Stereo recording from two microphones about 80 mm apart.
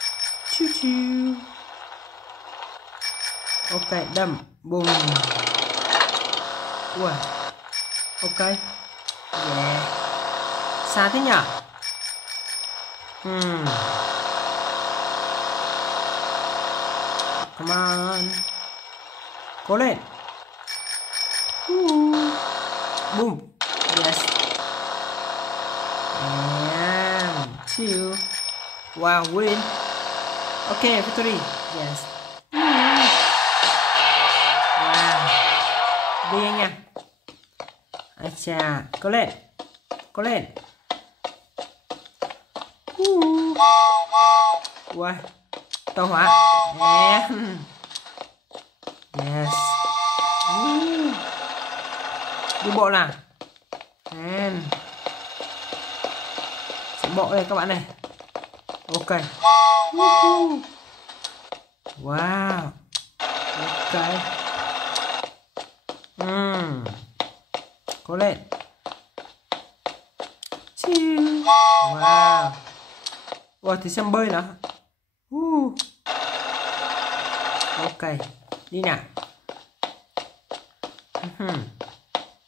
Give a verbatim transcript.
Choo choo. Ok, đâm. Boom. Ui. Ok. Yeah. Xa thế nhỉ? Hmm. Come on. Cố lên. Uh. Boom. Yes. And two. Wow, win. Okay, victory. Yes. Wow. Đi anh nha. Ai chà, cố lên. Cố lên. Uh. Wow. Tàu hỏa. And yes. Uh. Đi bộ nào. And sẽ bộ đây các bạn này. Ok. Uh. Wow. Ok. Uhm. Cố lên. Wow. Wow, thì xem bơi nào. Uh. Ok. Đi nào. Uh-huh.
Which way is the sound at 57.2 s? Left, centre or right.
Left.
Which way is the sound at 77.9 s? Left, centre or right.
Left.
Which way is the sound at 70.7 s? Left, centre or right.
Left.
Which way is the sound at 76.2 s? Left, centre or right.
Left.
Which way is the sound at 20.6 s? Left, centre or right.
Left.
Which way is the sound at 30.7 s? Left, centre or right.
Left.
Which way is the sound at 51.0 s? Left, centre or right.
Centre.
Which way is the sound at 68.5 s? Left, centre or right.
Centre.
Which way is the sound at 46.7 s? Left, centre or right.
Left.